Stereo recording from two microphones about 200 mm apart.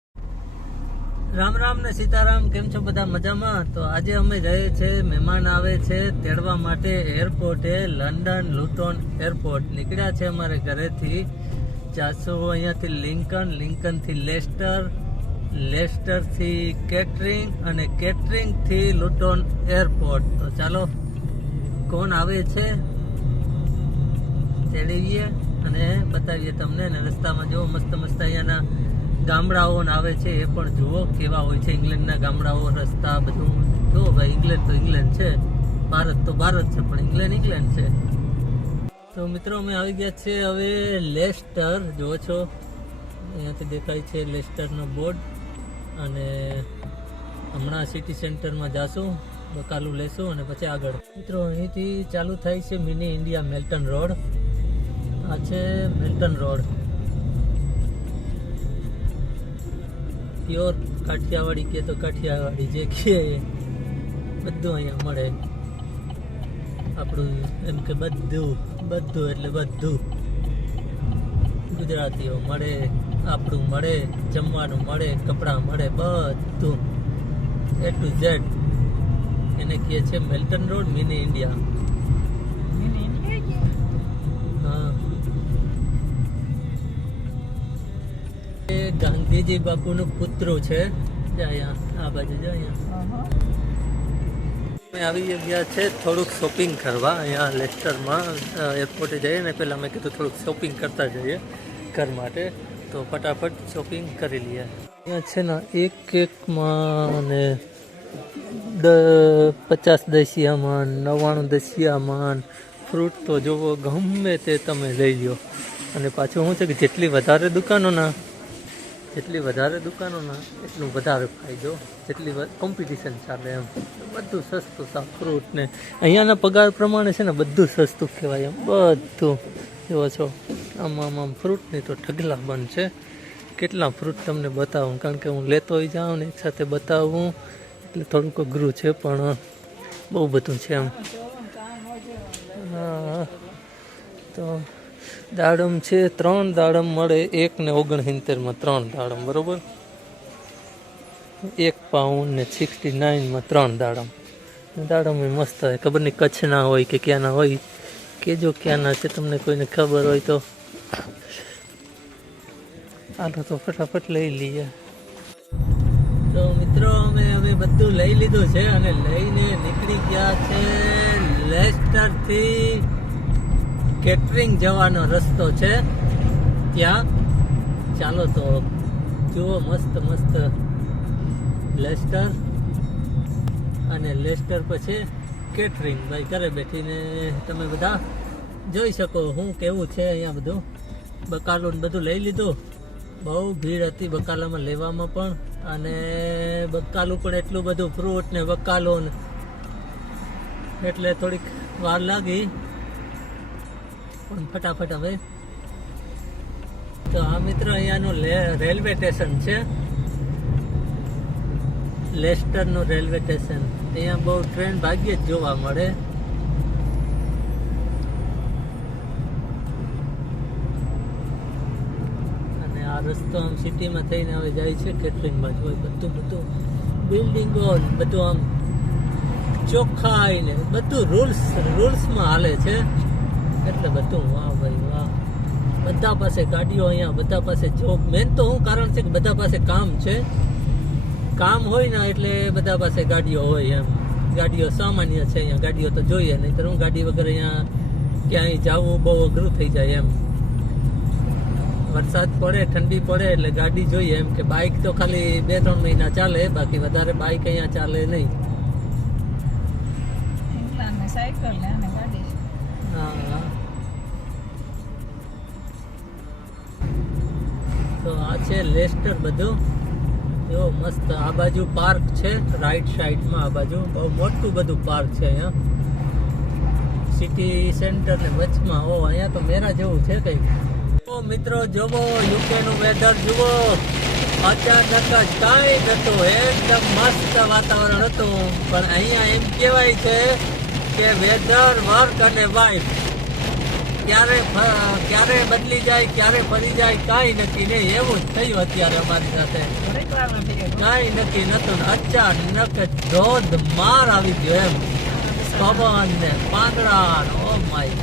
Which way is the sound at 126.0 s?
30° left (ahead or behind).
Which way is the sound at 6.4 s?
20° right (ahead or behind).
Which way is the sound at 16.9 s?
20° right (ahead or behind).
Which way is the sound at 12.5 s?
15° right (ahead or behind).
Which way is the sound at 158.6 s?
Centre (ahead or behind).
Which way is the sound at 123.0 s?
5° left (ahead or behind).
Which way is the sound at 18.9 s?
15° right (ahead or behind).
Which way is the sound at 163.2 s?
Centre (ahead or behind).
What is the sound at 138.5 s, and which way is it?
Speech, 10° right (ahead or behind).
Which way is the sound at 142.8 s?
5° left (ahead or behind).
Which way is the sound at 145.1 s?
Centre (ahead or behind).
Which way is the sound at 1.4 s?
15° right (ahead or behind).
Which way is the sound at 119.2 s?
15° left (ahead or behind).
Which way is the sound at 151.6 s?
Centre (ahead or behind).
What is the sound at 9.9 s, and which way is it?
Speech, 20° right (ahead or behind).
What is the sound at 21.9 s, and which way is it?
Speech, 15° right (ahead or behind).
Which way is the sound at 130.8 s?
10° right (ahead or behind).